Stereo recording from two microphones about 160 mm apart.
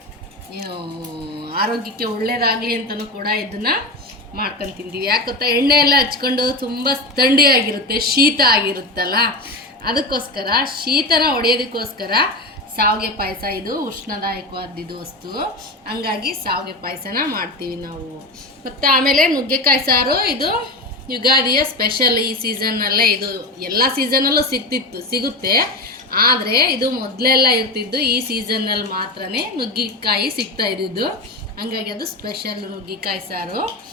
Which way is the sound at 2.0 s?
70° right (ahead or behind).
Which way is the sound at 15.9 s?
70° right (ahead or behind).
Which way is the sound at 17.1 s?
70° right (ahead or behind).